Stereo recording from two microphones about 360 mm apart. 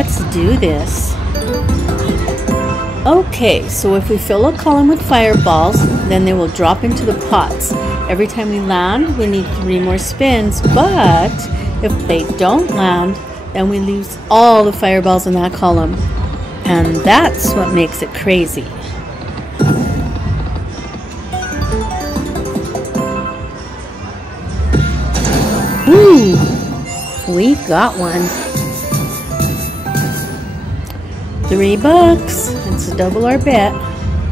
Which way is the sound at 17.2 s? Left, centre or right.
Centre.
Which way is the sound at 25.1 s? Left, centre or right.
Centre.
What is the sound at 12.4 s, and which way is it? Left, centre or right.
A woman's voice, centre.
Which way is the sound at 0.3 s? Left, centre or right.
Centre.